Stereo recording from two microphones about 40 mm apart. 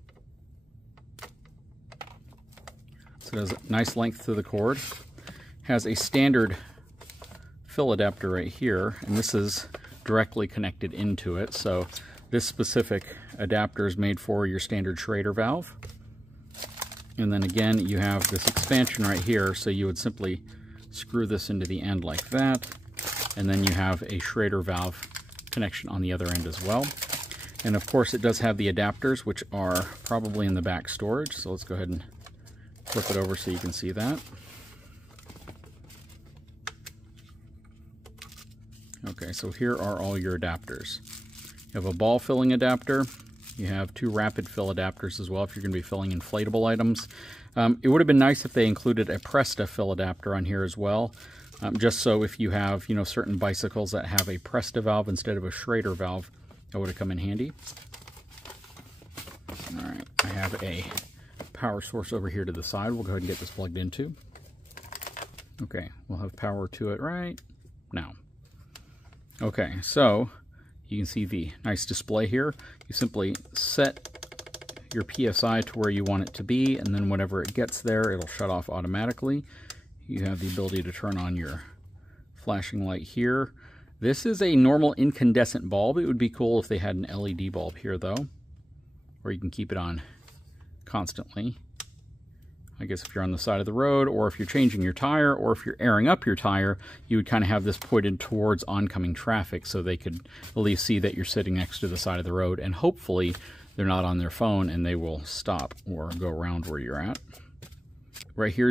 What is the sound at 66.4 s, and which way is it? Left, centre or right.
Speech, left.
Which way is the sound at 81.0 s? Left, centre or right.
Centre.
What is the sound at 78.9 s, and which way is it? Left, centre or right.
Speech, centre.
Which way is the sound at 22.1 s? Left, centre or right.
Right.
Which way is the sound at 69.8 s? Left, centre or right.
Left.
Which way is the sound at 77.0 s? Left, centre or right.
Left.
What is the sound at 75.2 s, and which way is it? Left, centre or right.
Speech, left.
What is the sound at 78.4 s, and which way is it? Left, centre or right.
Speech, left.